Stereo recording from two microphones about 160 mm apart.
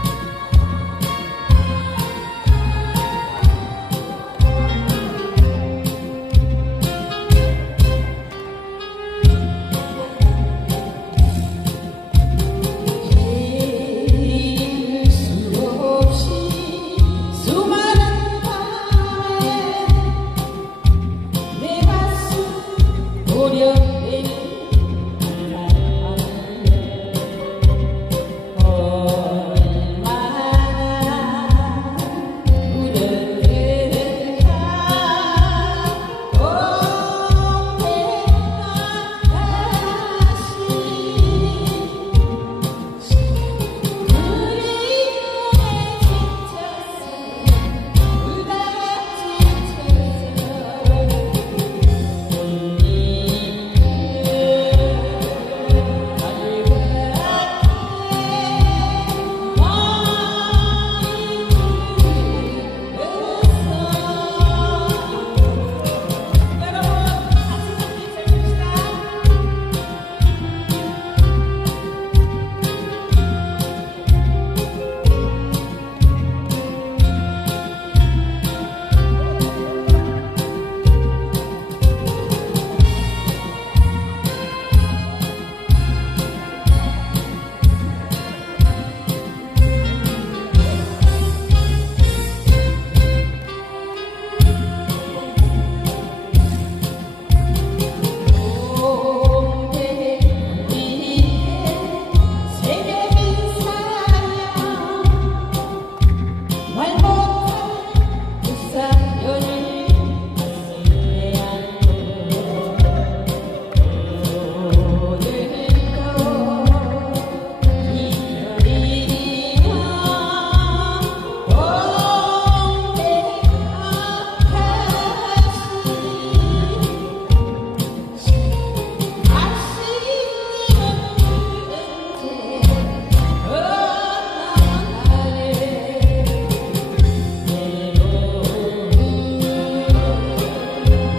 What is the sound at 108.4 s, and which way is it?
Music, 30° right (ahead or behind).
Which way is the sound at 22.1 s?
30° right (ahead or behind).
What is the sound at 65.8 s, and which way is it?
Music, 30° right (ahead or behind).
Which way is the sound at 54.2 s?
30° right (ahead or behind).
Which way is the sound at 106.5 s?
30° right (ahead or behind).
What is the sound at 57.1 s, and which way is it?
Music, 30° right (ahead or behind).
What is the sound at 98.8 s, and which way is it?
Music, 30° right (ahead or behind).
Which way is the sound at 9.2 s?
30° right (ahead or behind).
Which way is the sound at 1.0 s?
30° right (ahead or behind).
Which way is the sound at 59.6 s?
30° right (ahead or behind).